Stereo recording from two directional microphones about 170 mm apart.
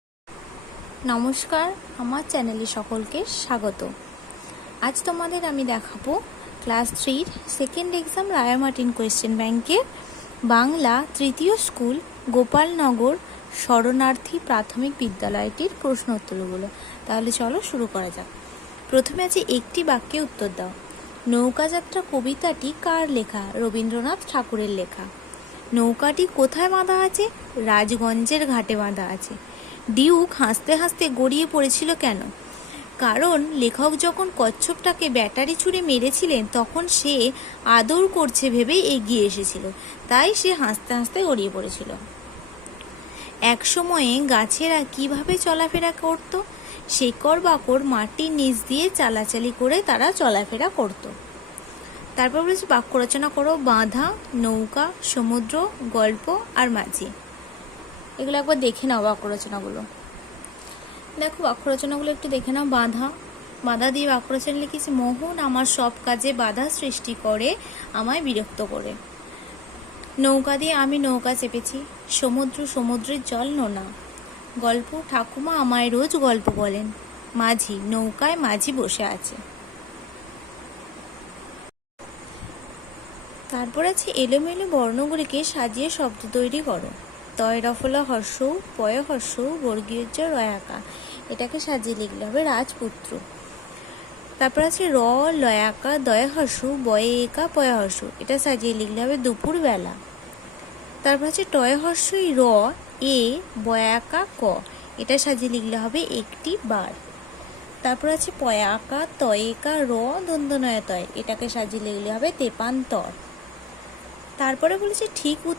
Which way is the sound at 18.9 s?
45° left (ahead or behind).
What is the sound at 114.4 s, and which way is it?
Speech, 40° left (ahead or behind).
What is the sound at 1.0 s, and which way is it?
A woman's voice, 25° left (ahead or behind).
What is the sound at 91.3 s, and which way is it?
Speech, 25° left (ahead or behind).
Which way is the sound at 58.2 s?
30° left (ahead or behind).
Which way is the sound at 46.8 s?
45° left (ahead or behind).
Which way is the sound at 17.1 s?
35° left (ahead or behind).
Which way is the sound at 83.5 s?
40° left (ahead or behind).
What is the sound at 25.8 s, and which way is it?
Speech, 45° left (ahead or behind).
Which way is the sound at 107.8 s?
40° left (ahead or behind).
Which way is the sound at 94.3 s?
40° left (ahead or behind).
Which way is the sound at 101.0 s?
45° left (ahead or behind).